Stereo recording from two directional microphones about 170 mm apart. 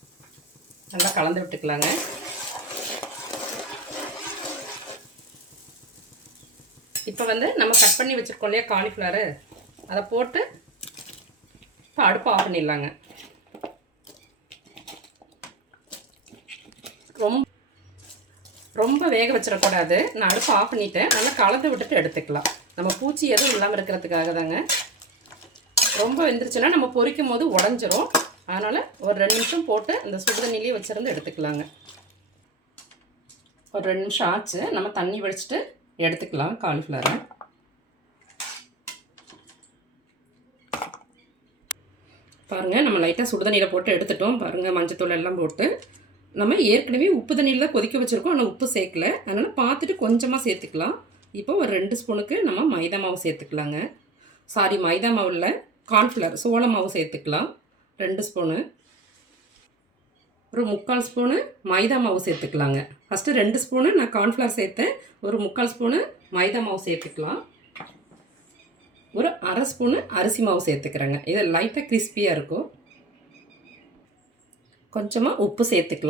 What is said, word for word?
நல்லா கலந்து விட்டுக்கலாங்க. இப்போ வந்து நம்ம கட் பண்ணி வச்சுருக்கோம் இல்லையா காலிஃப்ளவரு, அதை போட்டு இப்போ அடுப்பு ஆஃப் பண்ணிடலாங்க. ரொம்ப ரொம்ப வேக வச்சிடக்கூடாது. நான் அடுப்பு ஆஃப் பண்ணிவிட்டேன். நல்லா கலந்து விட்டுட்டு எடுத்துக்கலாம். நம்ம பூச்சி எதுவும் இல்லாமல் இருக்கிறதுக்காக தாங்க. ரொம்ப வெந்துருச்சுன்னா நம்ம பொரிக்கும் போது உடஞ்சிரும். அதனால் ஒரு ரெண்டு நிமிஷம் போட்டு அந்த சுடு தண்ணிலேயே வச்சுருந்து எடுத்துக்கலாங்க. ஒரு ரெண்டு நிமிஷம் ஆச்சு. நம்ம தண்ணி வடிச்சிட்டு எடுத்துக்கலாம் காலிஃப்ளவரை. பாருங்கள், நம்ம லைட்டாக சுடு தண்ணியில் போட்டு எடுத்துட்டோம். பாருங்கள், மஞ்சத்தூள் எல்லாம் போட்டு நம்ம ஏற்கனவே உப்பு தண்ணியில் தான் கொதிக்க வச்சுருக்கோம். ஆனால் உப்பு சேர்க்கல. அதனால் பார்த்துட்டு கொஞ்சமாக சேர்த்துக்கலாம். இப்போ ஒரு ரெண்டு ஸ்பூனுக்கு நம்ம மைதா மாவு சேர்த்துக்கலாங்க. சாரி, மைதா மாவில் கார்ன்ஃப்ளவர் சோள மாவு சேர்த்துக்கலாம். ரெண்டு ஸ்பூனு. ஒரு முக்கால் ஸ்பூனு மைதா மாவு சேர்த்துக்கலாங்க. ஃபஸ்ட்டு ரெண்டு ஸ்பூனு நான் கார்ன்ஃப்ளவர் சேர்த்தேன். ஒரு முக்கால் ஸ்பூனு மைதா மாவு சேர்த்துக்கலாம். ஒரு அரை ஸ்பூனு அரிசி மாவு சேர்த்துக்கிறேங்க. இது லைட்டாக கிறிஸ்பியாக இருக்கும். கொஞ்சமாக உப்பு சேர்த்துக்கலாம்.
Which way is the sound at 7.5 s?
45° right (ahead or behind).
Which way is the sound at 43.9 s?
45° right (ahead or behind).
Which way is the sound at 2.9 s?
15° left (ahead or behind).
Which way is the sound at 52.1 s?
45° right (ahead or behind).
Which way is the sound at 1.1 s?
45° right (ahead or behind).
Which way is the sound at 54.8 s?
45° right (ahead or behind).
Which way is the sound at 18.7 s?
45° right (ahead or behind).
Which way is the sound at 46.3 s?
50° right (ahead or behind).